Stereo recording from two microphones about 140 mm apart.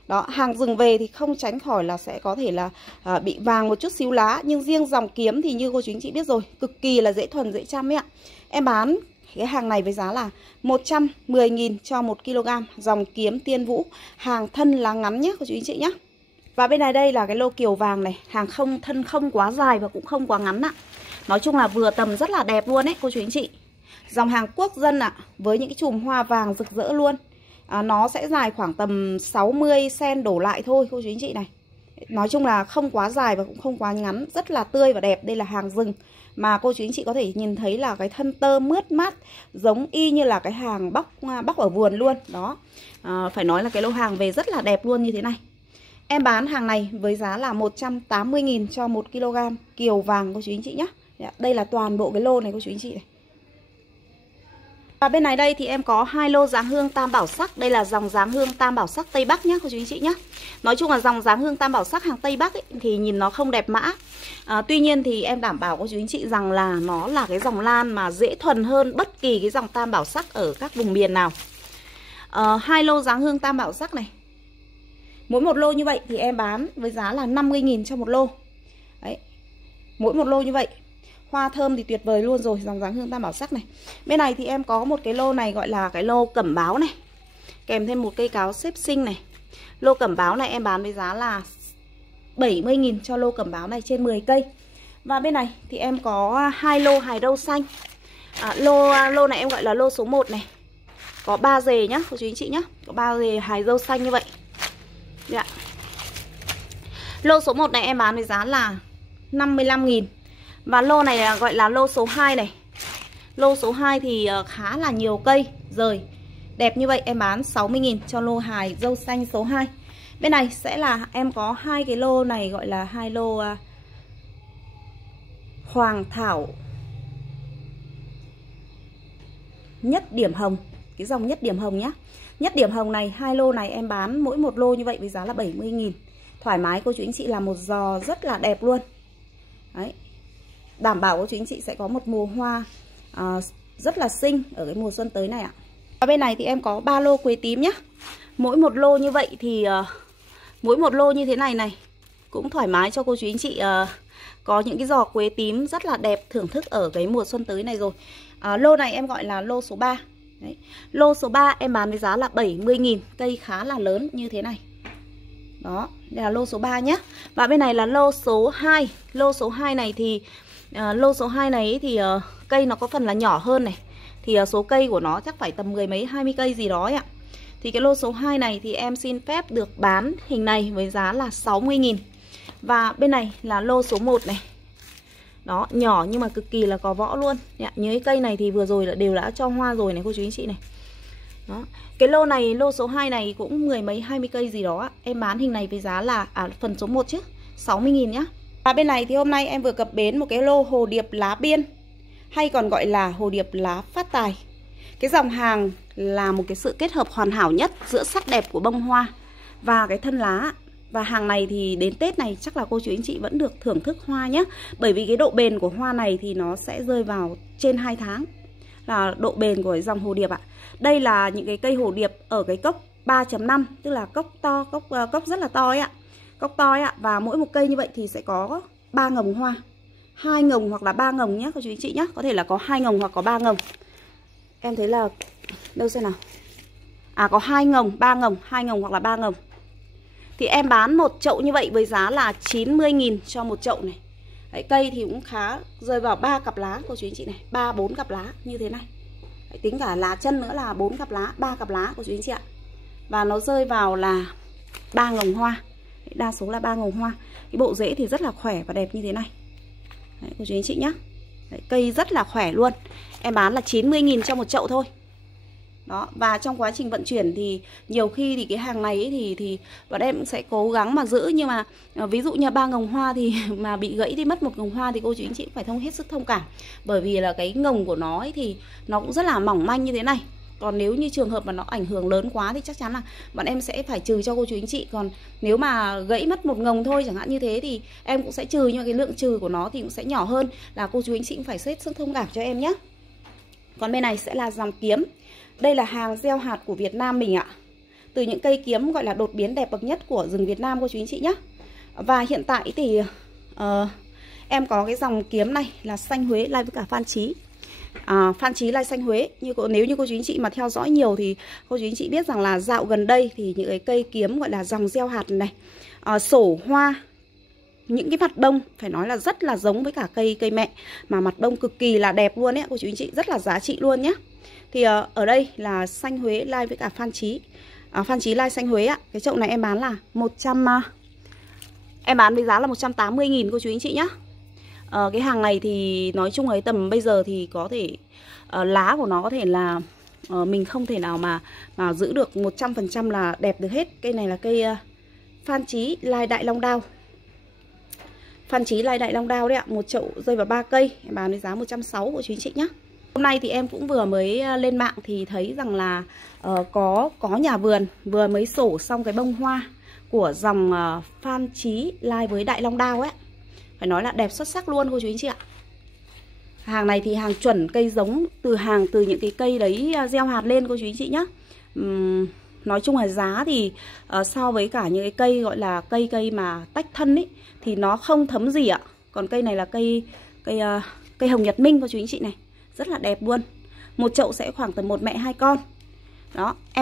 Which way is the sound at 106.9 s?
Centre (ahead or behind).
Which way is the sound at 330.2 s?
20° right (ahead or behind).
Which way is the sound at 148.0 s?
15° right (ahead or behind).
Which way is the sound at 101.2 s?
5° left (ahead or behind).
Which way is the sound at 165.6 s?
5° left (ahead or behind).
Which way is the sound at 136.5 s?
15° left (ahead or behind).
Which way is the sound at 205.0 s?
5° right (ahead or behind).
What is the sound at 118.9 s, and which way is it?
A woman's voice, 10° right (ahead or behind).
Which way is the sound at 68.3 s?
Centre (ahead or behind).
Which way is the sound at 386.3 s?
Centre (ahead or behind).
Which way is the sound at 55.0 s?
10° left (ahead or behind).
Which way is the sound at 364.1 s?
Centre (ahead or behind).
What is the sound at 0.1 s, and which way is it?
A woman's voice, 5° left (ahead or behind).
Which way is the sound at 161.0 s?
15° right (ahead or behind).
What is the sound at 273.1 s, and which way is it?
Speech, centre (ahead or behind).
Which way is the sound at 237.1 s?
10° right (ahead or behind).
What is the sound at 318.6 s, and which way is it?
A woman's voice, 5° right (ahead or behind).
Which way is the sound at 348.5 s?
5° left (ahead or behind).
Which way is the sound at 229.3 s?
35° left (ahead or behind).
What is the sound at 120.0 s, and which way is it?
A woman's voice, 5° left (ahead or behind).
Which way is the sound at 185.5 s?
5° left (ahead or behind).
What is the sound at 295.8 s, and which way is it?
A woman's voice, 10° left (ahead or behind).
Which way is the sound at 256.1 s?
15° left (ahead or behind).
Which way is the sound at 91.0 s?
10° left (ahead or behind).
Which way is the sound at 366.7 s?
Centre (ahead or behind).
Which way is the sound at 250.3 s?
20° left (ahead or behind).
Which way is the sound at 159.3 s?
5° left (ahead or behind).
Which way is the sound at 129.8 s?
15° left (ahead or behind).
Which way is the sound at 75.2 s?
10° left (ahead or behind).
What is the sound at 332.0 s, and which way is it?
A woman's voice, 5° right (ahead or behind).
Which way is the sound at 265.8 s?
10° left (ahead or behind).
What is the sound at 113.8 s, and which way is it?
A woman's voice, centre (ahead or behind).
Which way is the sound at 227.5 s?
25° left (ahead or behind).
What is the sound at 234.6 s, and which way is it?
Speech, 25° right (ahead or behind).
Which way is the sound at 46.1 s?
5° left (ahead or behind).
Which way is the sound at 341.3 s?
10° right (ahead or behind).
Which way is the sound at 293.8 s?
5° left (ahead or behind).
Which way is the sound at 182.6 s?
5° left (ahead or behind).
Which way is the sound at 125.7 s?
15° left (ahead or behind).